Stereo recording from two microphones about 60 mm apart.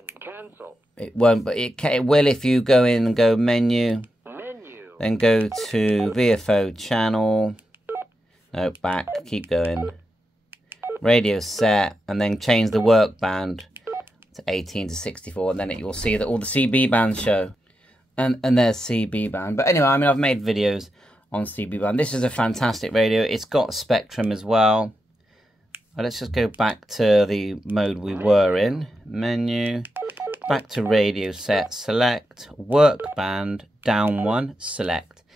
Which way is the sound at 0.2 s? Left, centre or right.
Right.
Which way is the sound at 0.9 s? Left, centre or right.
Centre.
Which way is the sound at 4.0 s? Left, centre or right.
Right.